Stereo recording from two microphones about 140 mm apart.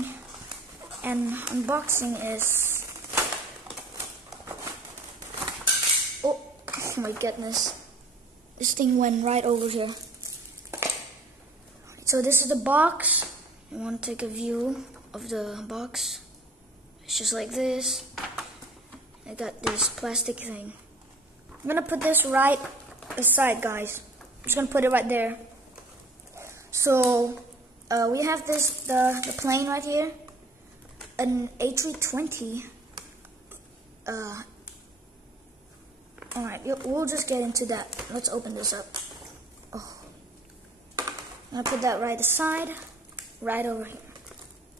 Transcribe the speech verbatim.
and unboxing is, oh, oh my goodness, this thing went right over here. So this is the box. I want to take a view of the box. It's just like this. I got this plastic thing. I'm gonna put this right beside, guys. I'm just gonna put it right there. So uh, we have this the, the plane right here, an A three twenty. Uh, all right, we'll just get into that. Let's open this up. Oh, I'm gonna put that right aside, right over here.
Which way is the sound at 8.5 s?
70° right (ahead or behind).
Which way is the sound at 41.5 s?
25° right (ahead or behind).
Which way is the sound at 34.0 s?
20° right (ahead or behind).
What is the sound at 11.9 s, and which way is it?
A woman's voice, 20° right (ahead or behind).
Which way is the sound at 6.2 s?
30° right (ahead or behind).